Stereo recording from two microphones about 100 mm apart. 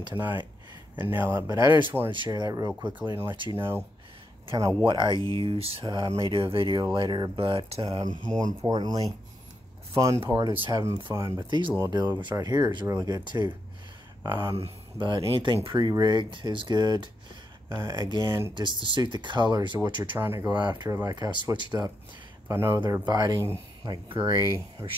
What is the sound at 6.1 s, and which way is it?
Speech, 65° right (ahead or behind).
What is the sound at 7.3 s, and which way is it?
Speech, 70° right (ahead or behind).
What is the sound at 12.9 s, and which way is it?
Speech, 30° right (ahead or behind).